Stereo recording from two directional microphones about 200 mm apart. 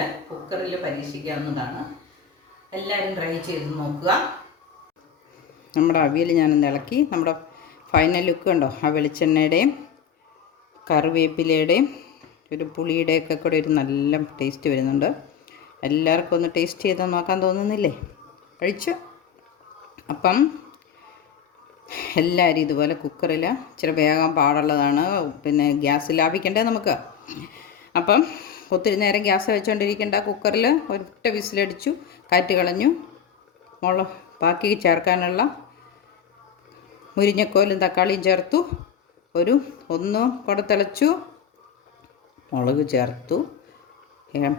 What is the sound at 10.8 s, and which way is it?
Speech, 50° left (ahead or behind).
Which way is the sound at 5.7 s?
45° left (ahead or behind).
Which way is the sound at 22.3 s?
50° left (ahead or behind).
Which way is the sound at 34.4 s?
50° left (ahead or behind).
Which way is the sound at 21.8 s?
50° left (ahead or behind).